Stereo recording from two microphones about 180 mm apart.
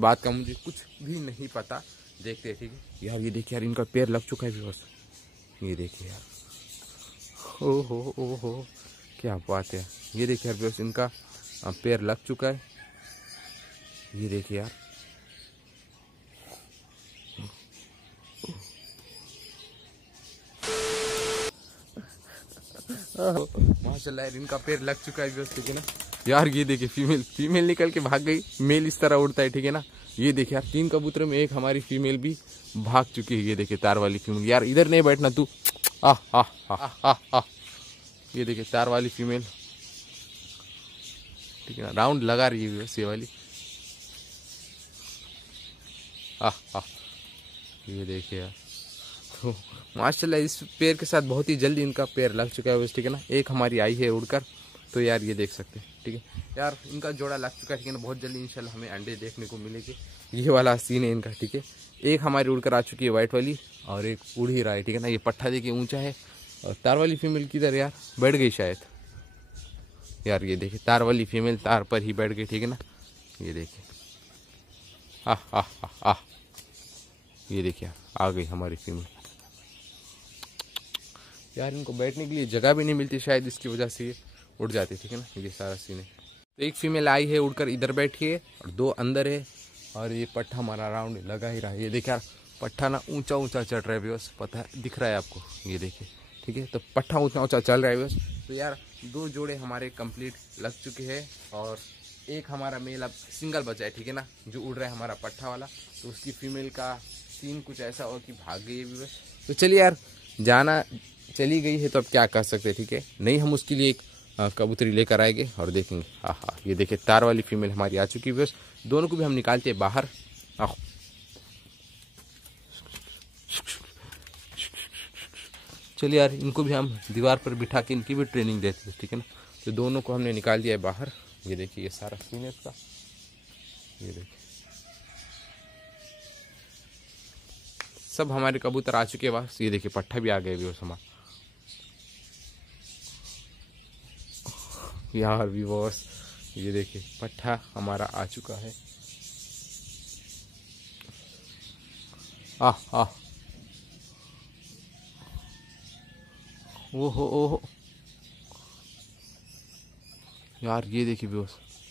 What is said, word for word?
बात का मुझे कुछ भी नहीं पता। देखते हैं ठीक है यार। ये देखिए यार इनका पैर लग चुका है बस। ये देखिए यार ओ हो ओ हो क्या बात है। ये देखिए यार बस इनका पैर लग चुका है। ये देखिए यार माशाल्लाह यार इनका पैर लग चुका है ठीक है ना यार। ये देखिए फीमेल फीमेल निकल के भाग गई, मेल इस तरह उड़ता है ठीक है ना। ये देखिए यार तीन कबूतरों में एक हमारी फीमेल भी भाग चुकी है। ये देखिए तार वाली फीमेल। यार इधर नहीं बैठना तू। आ आ आ आ आ ये देखिए तार वाली फीमेल ठीक है ना, राउंड लगा रही है ये वाली। आ आ ये देखिए यार तो माशाल्लाह इस पैर के साथ बहुत ही जल्दी इनका पैर लग चुका है ठीक है ना। एक हमारी आई है उड़कर, तो यार ये देख सकते हैं ठीक है यार इनका जोड़ा लग चुका है ठीक है ना। बहुत जल्दी इंशाल्लाह हमें अंडे देखने को मिलेंगे। ये वाला सीन है इनका ठीक है। एक हमारी उड़कर आ चुकी है वाइट वाली और एक उड़ ही रहा है ठीक है ना। ये पट्टा देखिए ऊंचा है। और तार वाली फीमेल किधर यार बैठ गई शायद यार। ये देखिए तार वाली फीमेल तार पर ही बैठ गई ठीक है ना। ये देखिए आ आ आ आ ये देखिए यार आ गई हमारी फीमेल। यार इनको बैठने के लिए जगह भी नहीं मिलती शायद, इसकी वजह से ये उड़ जाते ठीक है ना। ये सारा सीन है। तो एक फीमेल आई है उड़कर इधर बैठी है और दो अंदर है। और ये पट्टा हमारा राउंड लगा ही रहा है। ये देखिए यार पट्टा ना ऊंचा ऊंचा चढ़ रहा है बस, पता है दिख रहा है आपको। ये देखिए ठीक है तो पट्टा ऊंचा ऊंचा चल रहा है बस। तो यार दो जोड़े हमारे कंप्लीट लग चुके हैं और एक हमारा मेल अब सिंगल बचा है ठीक है ना, जो उड़ रहा है हमारा पट्टा वाला। तो उसकी फीमेल का सीन कुछ ऐसा हो कि भाग गई है भी बस। तो चलिए यार जाना चली गई है तो अब क्या कर सकते हैं ठीक है। नहीं हम उसके लिए एक कबूतरी लेकर आएंगे और देखेंगे। हाँ हाँ ये देखिए तार वाली फीमेल हमारी आ चुकी है बस। दोनों को भी हम निकालते हैं बाहर। आओ चलिए यार इनको भी हम दीवार पर बिठा के इनकी भी ट्रेनिंग देते हैं ठीक है ना। तो दोनों को हमने निकाल दिया है बाहर। ये देखिए ये सारा सीन है इसका। ये देखिए सब हमारे कबूतर आ चुके हैं बस। ये देखिए पट्टा भी आ गए भी हमारा यार भी बॉस। ये देखिए पट्टा हमारा आ चुका है। आ आ ओहो ओहो यार ये देखिए बॉस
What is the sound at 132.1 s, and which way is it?
Speech, 10° left (ahead or behind).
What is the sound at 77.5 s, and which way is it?
Speech, centre (ahead or behind).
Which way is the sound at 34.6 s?
25° left (ahead or behind).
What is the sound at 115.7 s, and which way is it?
Speech, 20° right (ahead or behind).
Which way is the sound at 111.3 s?
10° left (ahead or behind).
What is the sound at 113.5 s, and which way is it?
Speech, 30° right (ahead or behind).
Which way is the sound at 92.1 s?
10° left (ahead or behind).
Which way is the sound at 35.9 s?
15° left (ahead or behind).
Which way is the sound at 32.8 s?
5° right (ahead or behind).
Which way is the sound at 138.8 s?
Centre (ahead or behind).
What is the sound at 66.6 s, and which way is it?
Speech, 35° right (ahead or behind).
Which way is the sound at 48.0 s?
Centre (ahead or behind).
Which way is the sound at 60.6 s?
Centre (ahead or behind).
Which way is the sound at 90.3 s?
15° right (ahead or behind).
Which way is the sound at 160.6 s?
Centre (ahead or behind).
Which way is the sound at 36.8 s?
Centre (ahead or behind).